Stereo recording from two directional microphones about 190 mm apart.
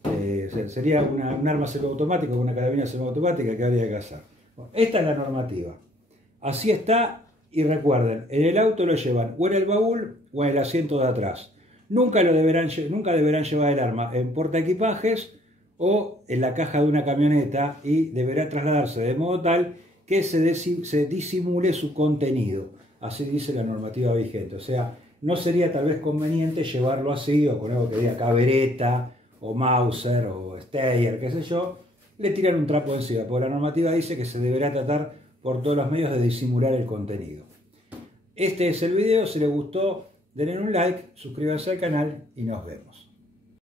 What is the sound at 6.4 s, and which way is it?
Speech, 35° right (ahead or behind).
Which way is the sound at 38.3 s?
35° right (ahead or behind).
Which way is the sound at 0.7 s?
35° right (ahead or behind).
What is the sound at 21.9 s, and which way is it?
Speech, 35° right (ahead or behind).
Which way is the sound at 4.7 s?
30° right (ahead or behind).